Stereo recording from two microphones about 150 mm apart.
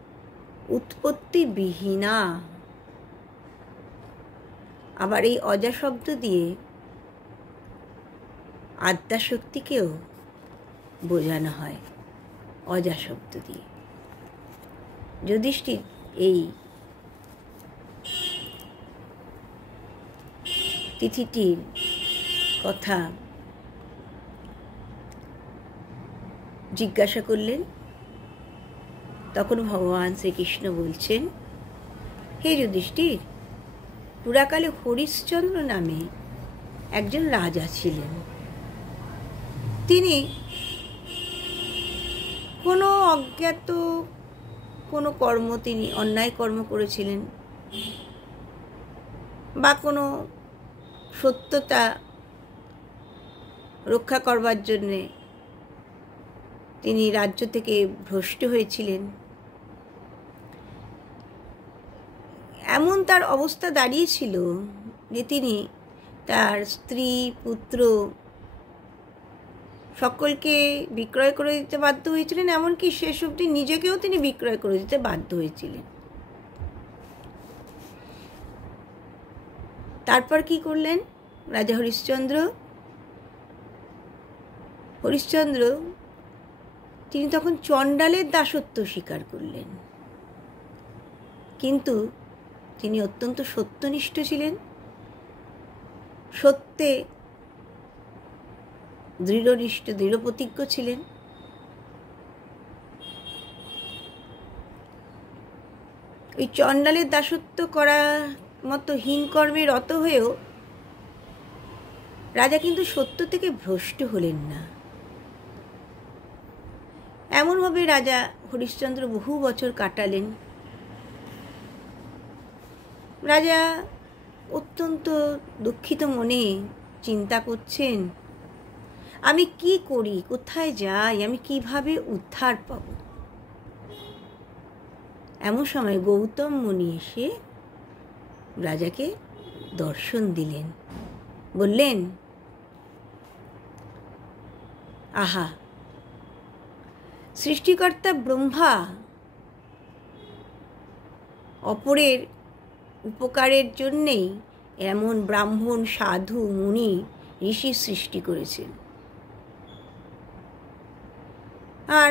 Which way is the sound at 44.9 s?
15° right (ahead or behind).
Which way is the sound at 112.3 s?
15° right (ahead or behind).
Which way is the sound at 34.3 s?
15° right (ahead or behind).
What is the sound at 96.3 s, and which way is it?
A woman's voice, 15° right (ahead or behind).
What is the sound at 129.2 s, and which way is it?
A woman's voice, 15° right (ahead or behind).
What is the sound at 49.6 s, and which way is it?
Speech, 15° right (ahead or behind).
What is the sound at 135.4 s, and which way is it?
A woman's voice, 15° right (ahead or behind).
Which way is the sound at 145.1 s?
15° right (ahead or behind).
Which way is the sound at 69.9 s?
15° right (ahead or behind).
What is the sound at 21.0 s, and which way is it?
A woman's voice, 15° right (ahead or behind).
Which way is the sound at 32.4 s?
15° right (ahead or behind).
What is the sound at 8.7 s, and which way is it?
A woman's voice, 10° right (ahead or behind).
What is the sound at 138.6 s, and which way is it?
A woman's voice, 15° right (ahead or behind).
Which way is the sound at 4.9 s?
15° right (ahead or behind).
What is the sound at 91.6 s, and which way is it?
Speech, 15° right (ahead or behind).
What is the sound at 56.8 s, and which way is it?
Speech, 15° right (ahead or behind).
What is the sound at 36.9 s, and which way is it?
Speech, 15° right (ahead or behind).